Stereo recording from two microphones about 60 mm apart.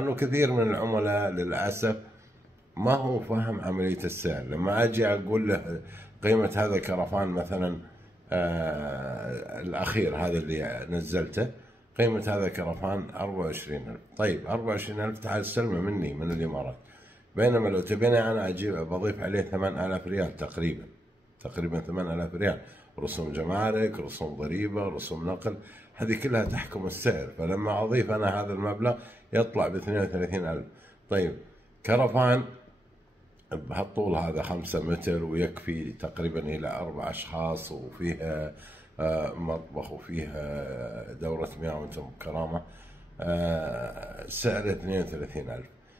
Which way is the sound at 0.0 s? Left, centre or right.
Right.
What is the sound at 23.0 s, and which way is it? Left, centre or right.
Speech, right.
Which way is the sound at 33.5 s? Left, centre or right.
Right.